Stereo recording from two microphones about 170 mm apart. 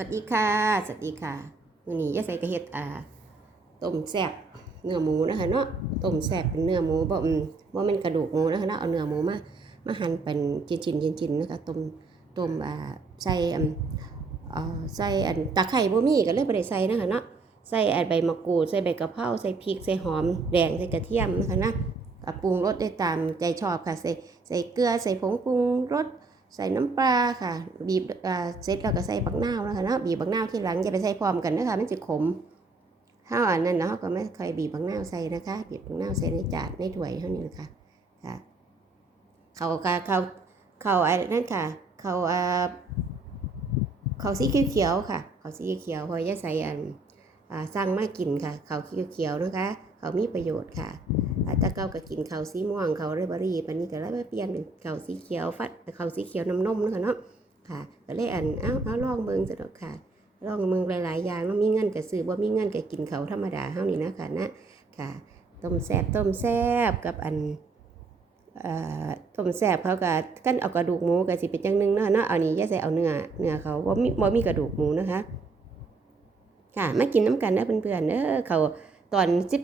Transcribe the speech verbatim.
สวัสดีค่ะสวัสดีค่ะวันนี้ยายใส่กระเฮ็ดอ่าต้มแซ่บเนื้อหมูนะคะเนาะต้มแซ่บเป็นเนื้อหมูบ่อืมบ่แม่นกระดูกหมูนะคะเนาะเอาเนื้อหมูมามาหั่นเป็นชิ้นๆชิ้นๆนะคะต้มต้มอ่าใส่อ่าเอ่อใส่อันตะไคร้บ่มีก็เลยบ่ได้ใส่นะคะเนาะใส่ใบมะกรูดใส่ใบกะเพราใส่พริกใส่หอมแดงใส่กระเทียมนะคะนะปรุงรสได้ตามใจชอบค่ะใส่ใส่เกลือใส่ผงปรุงรสใส่น้ำปลาค่ะบีบอ่าเสร็จแล้วก็ใส่บักนาวนะคะเนาะบีบบักนาวที่หลังอย่าไปใส่พร้อมกันนะคะมันจะขมถ้าอันนั้นเนาะก็ไม่ค่อยบีบบักนาวใส่นะคะบีบบักนาวใส่ในจานในถ้วยเท่านี้นะคะค่ะเขาค่ะเขาเขาไอ้นั่นค่ะเขาอ่าเขาสีเขียวๆค่ะเขาสีเขียวพอจะใส่อันอ่าสั่งมากินค่ะเขาเขียวๆนะคะเขามีประโยชน์ค่ะถ้าเก้าก็กินเขาสีม่วงเขาเรเบอรี่ปันนี้ก็เลยเปลี่ยนเป็นเขาสีเขียวฟัดเขาสีเขียวน้ำนมนะคะเนาะค่ะก็เลยอันเอ้าเอาลองเบิ่งซะดอกค่ะลองเบิ่งหลายๆอย่างแล้วมีเงินก็ซื้อบ่มีเงินก็กินเขาธรรมดาเฮานี่นะค่ะนะค่ะต้มแซ่บต้มแซ่บกับอันเอ่อต้มแซ่บเขาก็กันเอากระดูกหมูก็สิเป็นจังนึงเนาะเนาะเอานี่อย่าใส่เอาเนื้อเนื้อเขาบ่มีบ่มีกระดูกหมูนะคะค่ะมากินน้ำกันนะเพื่อนๆเด้อเขาตอนสิบ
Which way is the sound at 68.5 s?
15° right (ahead or behind).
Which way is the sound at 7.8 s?
30° right (ahead or behind).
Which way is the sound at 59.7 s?
15° right (ahead or behind).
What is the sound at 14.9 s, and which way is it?
A woman's voice, 25° right (ahead or behind).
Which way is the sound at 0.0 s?
15° right (ahead or behind).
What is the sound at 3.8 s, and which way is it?
Speech, 25° right (ahead or behind).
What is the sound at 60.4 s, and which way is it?
Speech, 10° right (ahead or behind).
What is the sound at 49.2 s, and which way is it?
A woman's voice, 20° right (ahead or behind).